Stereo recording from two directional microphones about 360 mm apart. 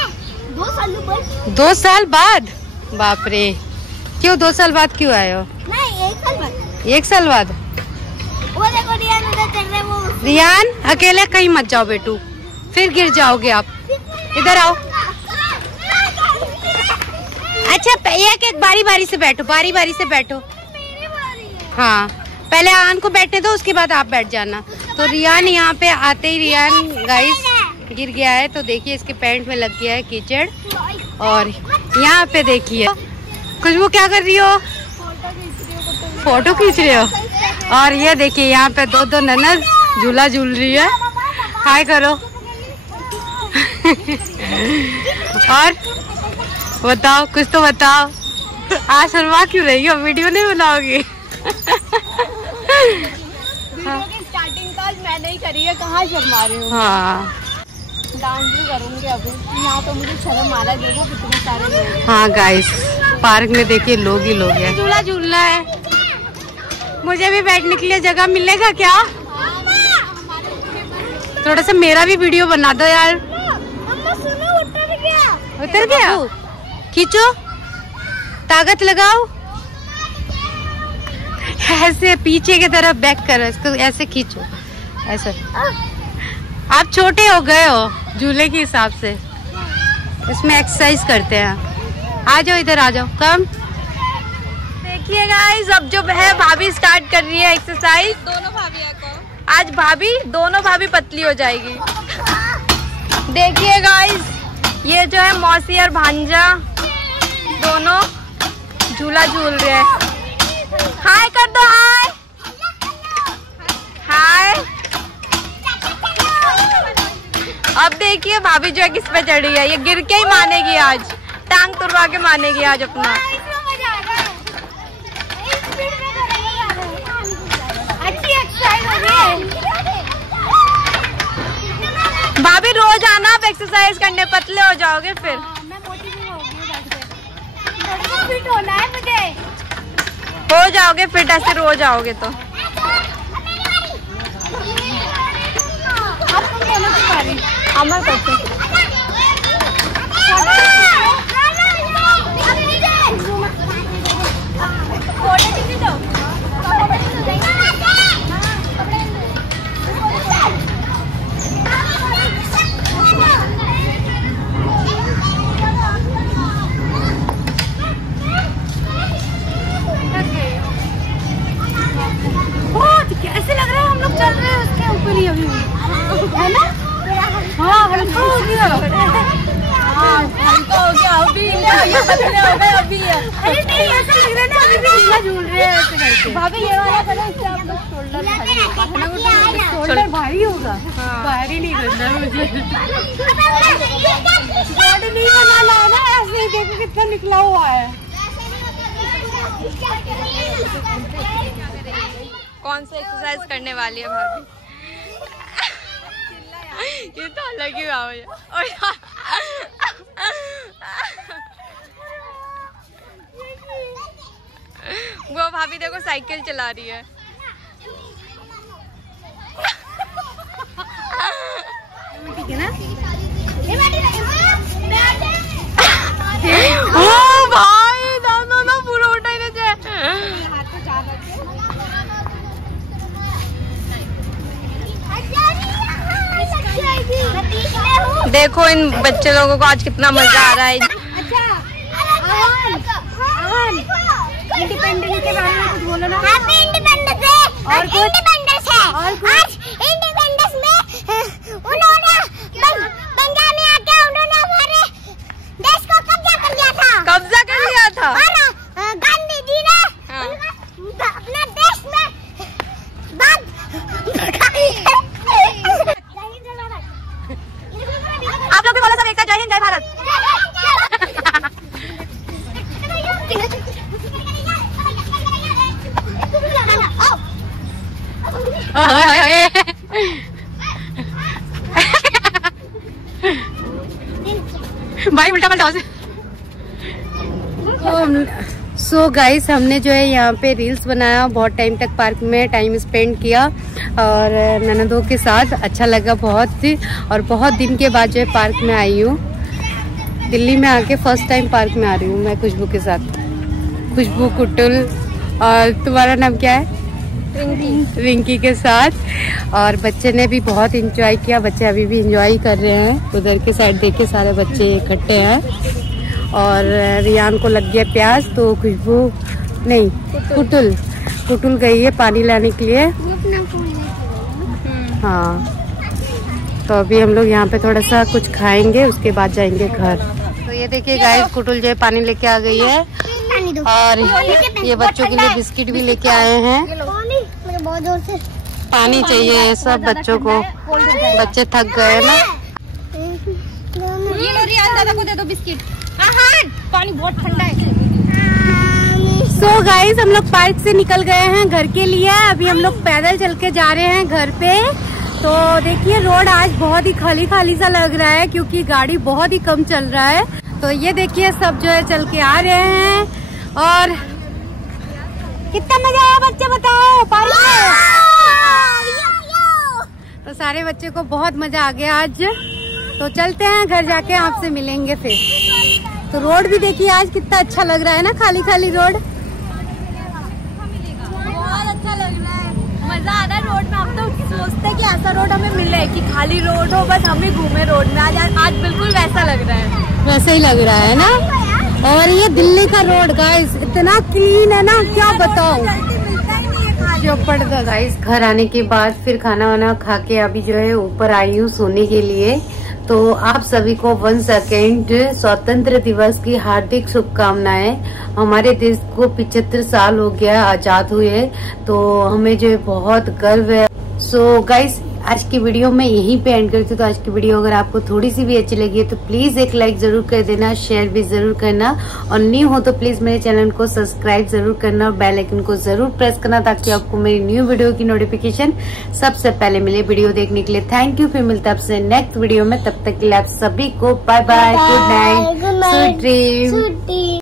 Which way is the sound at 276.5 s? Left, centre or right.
Centre.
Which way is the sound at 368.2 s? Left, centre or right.
Centre.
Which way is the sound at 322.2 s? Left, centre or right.
Centre.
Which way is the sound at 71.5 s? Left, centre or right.
Centre.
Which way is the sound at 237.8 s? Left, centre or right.
Centre.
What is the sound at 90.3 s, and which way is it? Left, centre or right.
Speech, centre.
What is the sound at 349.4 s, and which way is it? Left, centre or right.
Speech, centre.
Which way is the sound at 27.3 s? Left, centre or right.
Right.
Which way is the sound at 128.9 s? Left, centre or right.
Centre.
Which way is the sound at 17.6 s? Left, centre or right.
Centre.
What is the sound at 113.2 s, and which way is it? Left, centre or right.
Children playing, centre.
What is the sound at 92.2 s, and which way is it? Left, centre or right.
A woman's voice, centre.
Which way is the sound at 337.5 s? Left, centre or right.
Centre.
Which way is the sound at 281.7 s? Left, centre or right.
Centre.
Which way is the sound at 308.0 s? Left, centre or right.
Centre.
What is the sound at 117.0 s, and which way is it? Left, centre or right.
Music, centre.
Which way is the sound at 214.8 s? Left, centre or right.
Centre.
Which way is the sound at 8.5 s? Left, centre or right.
Centre.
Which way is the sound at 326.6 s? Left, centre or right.
Centre.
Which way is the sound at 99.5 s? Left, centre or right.
Centre.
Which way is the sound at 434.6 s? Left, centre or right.
Centre.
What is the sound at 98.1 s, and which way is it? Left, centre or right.
Speech, centre.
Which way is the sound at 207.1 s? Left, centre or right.
Centre.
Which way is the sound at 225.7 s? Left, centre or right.
Centre.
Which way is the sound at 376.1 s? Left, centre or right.
Centre.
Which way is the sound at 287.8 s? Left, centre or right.
Centre.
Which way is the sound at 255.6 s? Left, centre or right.
Centre.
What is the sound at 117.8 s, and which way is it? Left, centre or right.
Speech, centre.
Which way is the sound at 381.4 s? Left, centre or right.
Centre.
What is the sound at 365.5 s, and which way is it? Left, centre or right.
Speech, centre.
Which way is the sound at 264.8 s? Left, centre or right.
Centre.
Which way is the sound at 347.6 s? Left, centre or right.
Left.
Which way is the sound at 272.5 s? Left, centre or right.
Centre.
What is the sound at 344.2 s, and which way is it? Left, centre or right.
A woman's voice, right.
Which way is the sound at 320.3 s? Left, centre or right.
Centre.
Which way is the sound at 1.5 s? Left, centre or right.
Centre.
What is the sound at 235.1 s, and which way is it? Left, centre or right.
Children playing, centre.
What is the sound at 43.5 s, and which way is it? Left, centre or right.
Speech, centre.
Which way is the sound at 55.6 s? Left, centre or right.
Centre.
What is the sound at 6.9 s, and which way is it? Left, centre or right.
A woman's voice, centre.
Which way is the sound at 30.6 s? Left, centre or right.
Centre.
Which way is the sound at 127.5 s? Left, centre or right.
Centre.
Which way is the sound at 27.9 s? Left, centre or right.
Centre.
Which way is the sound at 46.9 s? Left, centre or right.
Centre.